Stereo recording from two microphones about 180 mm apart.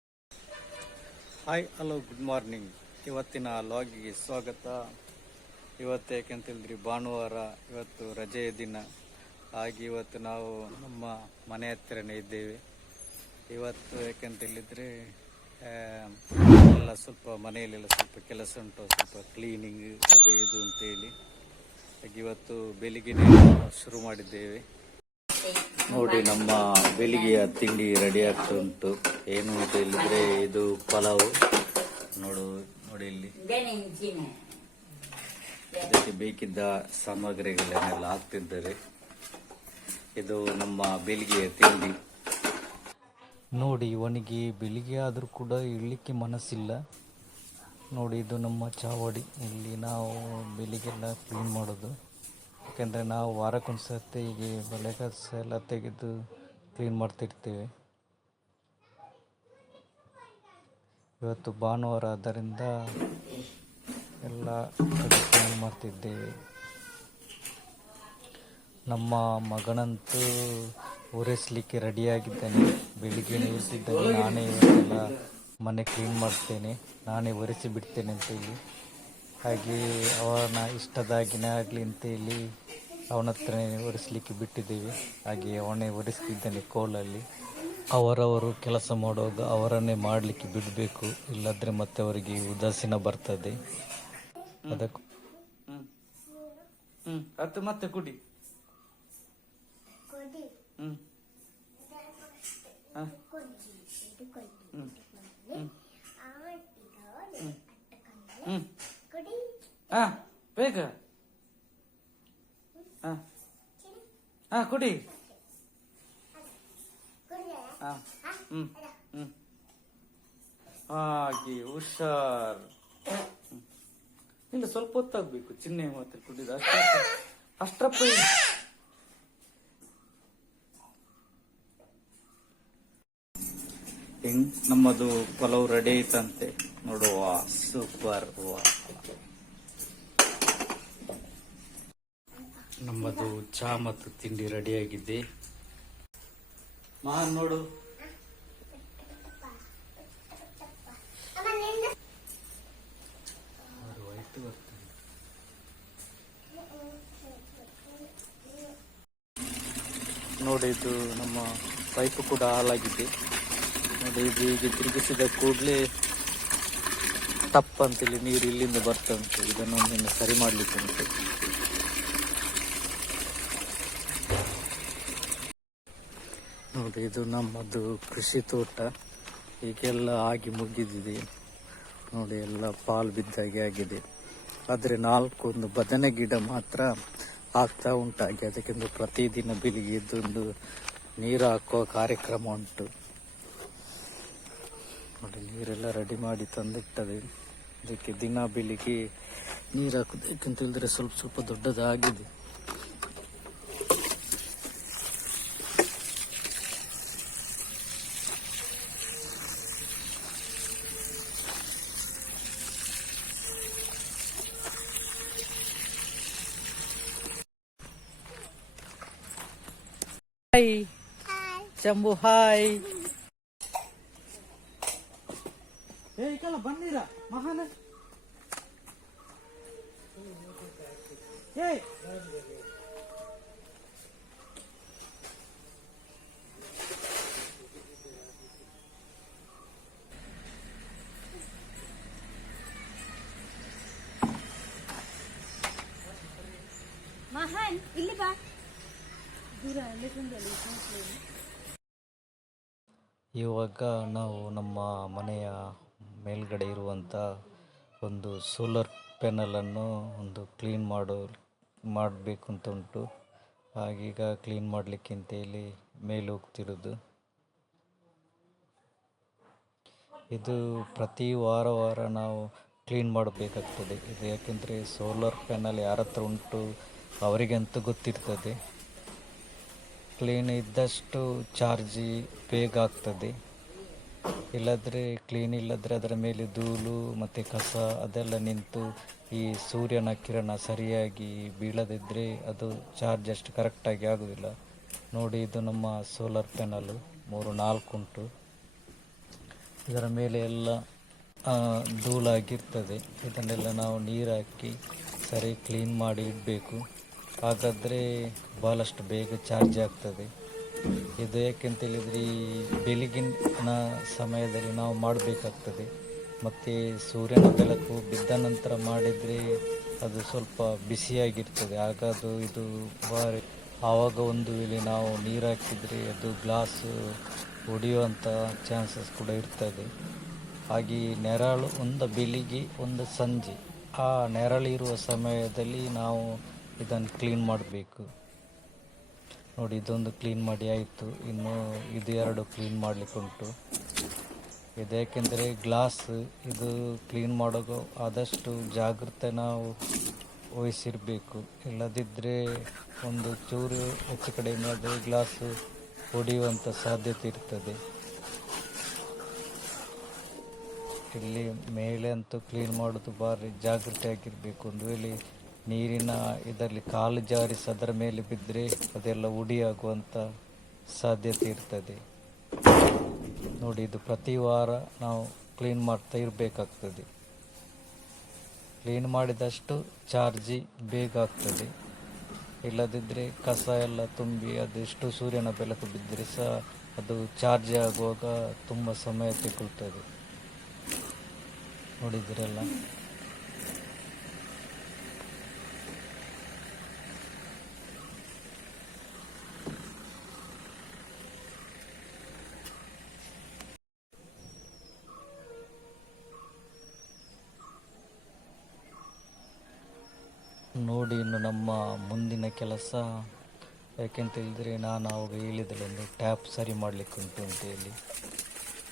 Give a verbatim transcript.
Hi hello good morning. ಇವತ್ತಿನ ಲಾಗಿಗೆ ಸ್ವಾಗತ. ಇವತ್ತು ಯಾಕೆಂತ ಹೇಳಿದ್ರಿ ಭಾನುವಾರ, ಇವತ್ತು ರಜೆಯ ದಿನ. ಹಾಗೆ ಇವತ್ತು ನಾವು ನಮ್ಮ ಮನೆ ಹತ್ತಿರನೇ ಇದ್ದೇವೆ. ಇವತ್ತು ಯಾಕೆಂತ ಹೇಳಿದರೆ ಎಲ್ಲ ಸ್ವಲ್ಪ ಮನೆಯಲ್ಲೆಲ್ಲ ಸ್ವಲ್ಪ ಕೆಲಸ ಉಂಟು, ಸ್ವಲ್ಪ ಕ್ಲೀನಿಂಗ್ ಅದೇ ಇದು ಅಂತೇಳಿ ಹಾಗೆ ಇವತ್ತು ಬೆಳಿಗ್ಗೆನೇ ಶುರು ಮಾಡಿದ್ದೇವೆ. ನೋಡಿ ನಮ್ಮ ಬೆಳಿಗ್ಗೆಯ ತಿಂಡಿ ರೆಡಿ ಆಗ್ತಾ ಉಂಟು. ಏನು ಅಂತ ಹೇಳಿದ್ರೆ ಇದು ಪಲಾವು. ನೋಡು ನೋಡಿ ಇಲ್ಲಿ ಅದಕ್ಕೆ ಬೇಕಿದ್ದ ಸಾಮಗ್ರಿಗಳನ್ನೆಲ್ಲ ಹಾಕ್ತಿದ್ದಾರೆ. ಇದು ನಮ್ಮ ಬೆಳಿಗ್ಗೆಯ ತಿಂಡಿ. ನೋಡಿ ಇವನಿಗೆ ಬೆಳಿಗ್ಗೆ ಆದರೂ ಕೂಡ ಇಳ್ಲಿಕ್ಕೆ ಮನಸ್ಸಿಲ್ಲ. ನೋಡಿ ಇದು ನಮ್ಮ ಚಾವಡಿ. ಇಲ್ಲಿ ನಾವು ಬೆಳಿಗ್ಗೆಲ್ಲ ಕ್ಲೀನ್ ಮಾಡೋದು. ಯಾಕೆಂದರೆ ನಾವು ವಾರಕ್ಕೊಂದ್ಸತಿ ಹೀಗೆ ಬಲೆ ಕಸ ಎಲ್ಲ ತೆಗೆದು ಕ್ಲೀನ್ ಮಾಡ್ತಿರ್ತೇವೆ. ಇವತ್ತು ಭಾನುವಾರ ಆದ್ದರಿಂದ ಎಲ್ಲ ಕ್ಲೀನ್ ಮಾಡ್ತಿದ್ದೇವೆ. ನಮ್ಮ ಮಗನಂತೂ ಒರೆಸಲಿಕ್ಕೆ ರೆಡಿಯಾಗಿದ್ದಾನೆ. ಬೆಳಿಗ್ಗೆ ನಿಲ್ಲಿಸಿದ್ದಾನೆ, ನಾನೇ ಇವತ್ತೆಲ್ಲ ಮನೆ ಕ್ಲೀನ್ ಮಾಡ್ತೇನೆ, ನಾನೇ ಒರೆಸಿ ಬಿಡ್ತೇನೆ ಅಂತೇಳಿ. ಹಾಗೆ ಅವನ ಇಷ್ಟದಾಗಿನೇ ಆಗಲಿ ಅಂತೇಳಿ ಅವನ ಹತ್ರನೇ ಒರೆಸಲಿಕ್ಕೆ ಬಿಟ್ಟಿದ್ದೇವೆ. ಹಾಗೆ ಅವನೇ ಒರೆಸ್ತಿದ್ದಾನೆ ಕೋಲಲ್ಲಿ. ಅವರವರು ಕೆಲಸ ಮಾಡುವಾಗ ಅವರನ್ನೇ ಮಾಡಲಿಕ್ಕೆ ಬಿಡಬೇಕು, ಇಲ್ಲದ್ರೆ ಮತ್ತೆ ಅವರಿಗೆ ಉದಾಸೀನ ಬರ್ತದೆ. ಅದಕ್ಕೂ ಹ್ಮ್ ಮತ್ತೆ ಕುಡಿ ಹ್ಮ್ ಹ್ಮ್ ಹಾ ಬೇಗ ಹಾ ಕುಡಿ ಹ್ಮ್ ಹ್ಮ್ ಹಾಗೆ ಹುಷಾರ್. ಇಲ್ಲ ಸ್ವಲ್ಪ ಹೊತ್ತಾಗ್ಬೇಕು, ಚಿನ್ನೆ ಮಾತ್ರ ಕುಡಿದ ಅಷ್ಟ ಅಷ್ಟ್ರಪ್ಪ. ಹೆಂಗ್ ನಮ್ಮದು ಪಲಾವ್ ರೆಡಿ ಐತಂತೆ ನೋಡುವ. ಸೂಪರ್. ನಮ್ಮದು ಚಹಾ ಮತ್ತು ತಿಂಡಿ ರೆಡಿಯಾಗಿದೆ. ಮಹಾನ್ ನೋಡು ನೋಡಿ, ಇದು ನಮ್ಮ ಪೈಪು ಕೂಡ ಹಾಳಾಗಿದೆ. ನೋಡಿ ಇದು ಹೀಗೆ ತಿರುಗಿಸಿದ ಕೂಡಲೇ ಟಪ್ ಅಂತೇಳಿ ನೀರು ಇಲ್ಲಿಂದ ಬರ್ತಂತೆ. ಇದನ್ನು ಒಮ್ಮೆ ಸರಿ ಮಾಡ್ಲಿಕ್ಕೆ ಉಂಟು. ನೋಡಿ ಇದು ನಮ್ಮದು ಕೃಷಿ ತೋಟ. ಈಗೆಲ್ಲ ಆಗಿ ಮುಗಿದಿದೆ ನೋಡಿ, ಎಲ್ಲ ಪಾಲು ಬಿದ್ದಾಗೆ ಆಗಿದೆ. ಆದರೆ ನಾಲ್ಕು ಒಂದು ಬದನೆ ಗಿಡ ಮಾತ್ರ ಆಗ್ತಾ ಉಂಟಾಗಿ, ಅದಕ್ಕೆಂದು ಪ್ರತಿದಿನ ಬೆಳಿಗ್ಗೆ ಇದೊಂದು ನೀರು ಹಾಕುವ ಕಾರ್ಯಕ್ರಮ ಉಂಟು. ನೋಡಿ ನೀರೆಲ್ಲ ರೆಡಿ ಮಾಡಿ ತಂದಿಟ್ಟದೆ. ಅದಕ್ಕೆ ದಿನ ಬೆಳಿಗ್ಗೆ ನೀರು ಹಾಕುದು. ಯಾಕಂತ ಹೇಳಿದ್ರೆ ಸ್ವಲ್ಪ ಸ್ವಲ್ಪ ದೊಡ್ಡದಾಗಿದೆ. Hi Shambhu, hi. ಏ ಕಲ ಬನ್ನಿರ ಮಹಾನ Hey! Mahan, illi ba? ಇವಾಗ ನಾವು ನಮ್ಮ ಮನೆಯ ಮೇಲ್ಗಡೆ ಇರುವಂಥ ಒಂದು ಸೋಲಾರ್ ಪ್ಯಾನಲನ್ನು ಒಂದು ಕ್ಲೀನ್ ಮಾಡೋ ಮಾಡಬೇಕು ಅಂತ ಉಂಟು. ಆಗೀಗ ಕ್ಲೀನ್ ಮಾಡಲಿಕ್ಕಿಂತ ಇಲ್ಲಿ ಮೇಲೆ ಹೋಗ್ತಿರೋದು. ಇದು ಪ್ರತಿ ವಾರ ವಾರ ನಾವು ಕ್ಲೀನ್ ಮಾಡಬೇಕಾಗ್ತದೆ. ಇದು ಯಾಕೆಂದರೆ ಸೋಲಾರ್ ಪ್ಯಾನಲ್ ಯಾರ ಹತ್ರ ಉಂಟು ಅವರಿಗಂತೂ ಗೊತ್ತಿರ್ತದೆ. ಕ್ಲೀನ್ ಇದ್ದಷ್ಟು ಚಾರ್ಜಿ ಬೇಗ ಆಗ್ತದೆ, ಇಲ್ಲದ್ರೆ ಕ್ಲೀನ್ ಇಲ್ಲದ್ರೆ ಅದರ ಮೇಲೆ ಧೂಳು ಮತ್ತು ಕಸ ಅದೆಲ್ಲ ನಿಂತು ಈ ಸೂರ್ಯನ ಕಿರಣ ಸರಿಯಾಗಿ ಬೀಳದಿದ್ದರೆ ಅದು ಚಾರ್ಜ್ ಅಷ್ಟು ಕರೆಕ್ಟಾಗಿ ಆಗೋದಿಲ್ಲ. ನೋಡಿ, ಇದು ನಮ್ಮ ಸೋಲಾರ್ ಪ್ಯಾನಲು ಮೂರು ನಾಲ್ಕು ಉಂಟು. ಇದರ ಮೇಲೆ ಎಲ್ಲ ಧೂಳಾಗಿರ್ತದೆ. ಇದನ್ನೆಲ್ಲ ನಾವು ನೀರು ಹಾಕಿ ಸರಿ ಕ್ಲೀನ್ ಮಾಡಿ ಇಡಬೇಕು. ಹಾಗಾದರೆ ಭಾಳಷ್ಟು ಬೇಗ ಚಾರ್ಜ್ ಆಗ್ತದೆ. ಇದು ಯಾಕೆಂತೇಳಿದರೆ ಈ ಬೆಳಗಿನ ಸಮಯದಲ್ಲಿ ನಾವು ಮಾಡಬೇಕಾಗ್ತದೆ. ಮತ್ತು ಸೂರ್ಯನ ಬೆಳಕು ಬಿದ್ದ ನಂತರ ಮಾಡಿದರೆ ಅದು ಸ್ವಲ್ಪ ಬಿಸಿಯಾಗಿರ್ತದೆ. ಆಗ ಅದು ಇದು ಭಾರಿ ಆವಾಗ ಒಂದು ವೇಳೆ ನಾವು ನೀರು ಹಾಕಿದರೆ ಅದು ಗ್ಲಾಸು ಒಡೆಯುವಂಥ ಚಾನ್ಸಸ್ ಕೂಡ ಇರ್ತದೆ. ಹಾಗೆ ನೆರಳು ಒಂದು ಬೆಳಿಗ್ಗೆ ಒಂದು ಸಂಜೆ ಆ ನೆರಳಿರುವ ಸಮಯದಲ್ಲಿ ನಾವು ಇದನ್ನು ಕ್ಲೀನ್ ಮಾಡಬೇಕು. ನೋಡಿ, ಇದೊಂದು ಕ್ಲೀನ್ ಮಾಡಿ ಆಯಿತು. ಇನ್ನು ಇದು ಎರಡು ಕ್ಲೀನ್ ಮಾಡಲಿಕ್ಕೆ ಉಂಟು. ಇದು ಯಾಕೆಂದರೆ ಗ್ಲಾಸ್ ಇದು ಕ್ಲೀನ್ ಮಾಡೋದು ಆದಷ್ಟು ಜಾಗ್ರತೆ ನಾವು ವಹಿಸಿರಬೇಕು. ಇಲ್ಲದಿದ್ದರೆ ಒಂದು ಚೂರು ಹೆಚ್ಚು ಕಡಿಮೆ ಆದರೆ ಗ್ಲಾಸು ಹೊಡೆಯುವಂಥ ಸಾಧ್ಯತೆ ಇರ್ತದೆ. ಇಲ್ಲಿ ಮೇಲೆ ಅಂತೂ ಕ್ಲೀನ್ ಮಾಡೋದು ಭಾರಿ ಜಾಗ್ರತೆ ಆಗಿರಬೇಕು. ಒಂದು ವೇಳೆ ನೀರಿನ ಇದರಲ್ಲಿ ಕಾಲು ಜಾರಿಸಿ ಅದರ ಮೇಲೆ ಬಿದ್ದರೆ ಅದೆಲ್ಲ ಉಡಿಯಾಗುವಂಥ ಸಾಧ್ಯತೆ ಇರ್ತದೆ. ನೋಡಿ, ಇದು ಪ್ರತಿ ವಾರ ನಾವು ಕ್ಲೀನ್ ಮಾಡ್ತಾ ಇರಬೇಕಾಗ್ತದೆ. ಕ್ಲೀನ್ ಮಾಡಿದಷ್ಟು ಚಾರ್ಜಿ ಬೇಗ ಆಗ್ತದೆ. ಇಲ್ಲದಿದ್ದರೆ ಕಸ ಎಲ್ಲ ತುಂಬಿ ಅದೆಷ್ಟು ಸೂರ್ಯನ ಬೆಳಕು ಬಿದ್ದರೆ ಸಹ ಅದು ಚಾರ್ಜ್ ಆಗುವಾಗ ತುಂಬ ಸಮಯ ತಗೊಳ್ತದೆ. ನೋಡಿದ್ರಲ್ಲ, ನೋಡಿ ಇನ್ನು ನಮ್ಮ ಮುಂದಿನ ಕೆಲಸ. ಯಾಕೆಂತ ಹೇಳಿದರೆ ನಾನು ಅವಾಗ ಹೇಳಿದರೆ ಒಂದು ಟ್ಯಾಪ್ ಸರಿ ಮಾಡಲಿಕ್ಕೆ ಉಂಟು ಅಂತೇಳಿ.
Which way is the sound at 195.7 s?
10° left (ahead or behind).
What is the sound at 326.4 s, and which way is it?
Speech, centre (ahead or behind).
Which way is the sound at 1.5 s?
Centre (ahead or behind).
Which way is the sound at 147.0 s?
30° right (ahead or behind).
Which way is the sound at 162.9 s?
5° left (ahead or behind).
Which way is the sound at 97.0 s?
5° left (ahead or behind).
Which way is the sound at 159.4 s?
Centre (ahead or behind).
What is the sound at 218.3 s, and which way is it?
Horse, centre (ahead or behind).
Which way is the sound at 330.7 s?
Centre (ahead or behind).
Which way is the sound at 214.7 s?
10° left (ahead or behind).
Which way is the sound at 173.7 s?
Centre (ahead or behind).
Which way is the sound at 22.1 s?
Centre (ahead or behind).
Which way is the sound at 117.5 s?
5° left (ahead or behind).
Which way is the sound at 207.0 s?
15° left (ahead or behind).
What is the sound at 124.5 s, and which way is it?
Speech, 5° left (ahead or behind).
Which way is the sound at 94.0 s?
Centre (ahead or behind).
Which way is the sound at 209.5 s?
15° left (ahead or behind).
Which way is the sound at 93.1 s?
Centre (ahead or behind).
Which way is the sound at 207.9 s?
Centre (ahead or behind).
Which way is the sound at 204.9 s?
10° left (ahead or behind).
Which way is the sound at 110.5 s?
10° left (ahead or behind).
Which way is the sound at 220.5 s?
10° left (ahead or behind).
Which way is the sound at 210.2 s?
Centre (ahead or behind).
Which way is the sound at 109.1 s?
Centre (ahead or behind).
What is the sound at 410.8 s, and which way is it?
Speech, centre (ahead or behind).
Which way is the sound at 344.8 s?
Centre (ahead or behind).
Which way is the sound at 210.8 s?
15° left (ahead or behind).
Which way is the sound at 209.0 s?
15° left (ahead or behind).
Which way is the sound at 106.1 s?
Centre (ahead or behind).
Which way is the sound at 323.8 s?
Centre (ahead or behind).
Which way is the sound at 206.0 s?
Centre (ahead or behind).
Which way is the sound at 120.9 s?
5° left (ahead or behind).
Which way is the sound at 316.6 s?
Centre (ahead or behind).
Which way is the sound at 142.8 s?
Centre (ahead or behind).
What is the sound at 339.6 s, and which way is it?
Speech, centre (ahead or behind).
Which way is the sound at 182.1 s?
15° left (ahead or behind).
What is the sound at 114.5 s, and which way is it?
A woman's voice, 10° left (ahead or behind).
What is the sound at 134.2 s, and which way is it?
Cutlery, 10° right (ahead or behind).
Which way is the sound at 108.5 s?
5° left (ahead or behind).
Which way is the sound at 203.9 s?
45° left (ahead or behind).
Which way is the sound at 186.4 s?
15° left (ahead or behind).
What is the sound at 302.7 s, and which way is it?
Speech, centre (ahead or behind).